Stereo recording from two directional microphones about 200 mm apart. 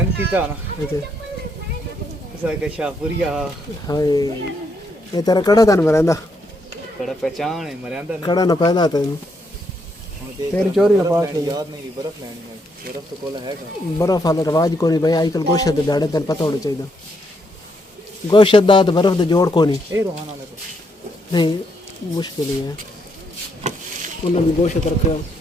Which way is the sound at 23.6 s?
35° right (ahead or behind).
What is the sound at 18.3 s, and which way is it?
Speech, 25° left (ahead or behind).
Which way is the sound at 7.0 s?
Centre (ahead or behind).